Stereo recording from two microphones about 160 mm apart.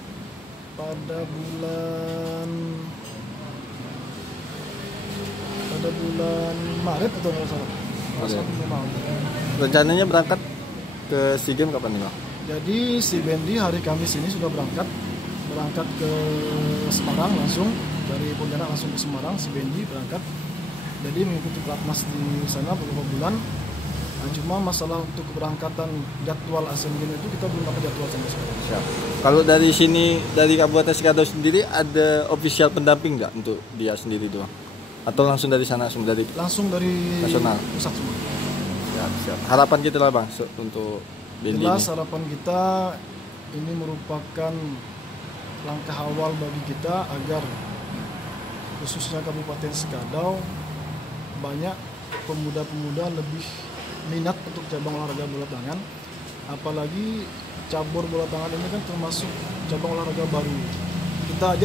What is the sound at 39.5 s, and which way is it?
Speech, 30° left (ahead or behind).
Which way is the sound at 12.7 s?
5° left (ahead or behind).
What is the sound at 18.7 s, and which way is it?
Speech, 10° left (ahead or behind).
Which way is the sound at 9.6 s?
25° left (ahead or behind).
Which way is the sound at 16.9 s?
10° left (ahead or behind).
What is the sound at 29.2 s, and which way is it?
Speech, 25° left (ahead or behind).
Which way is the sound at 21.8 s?
10° left (ahead or behind).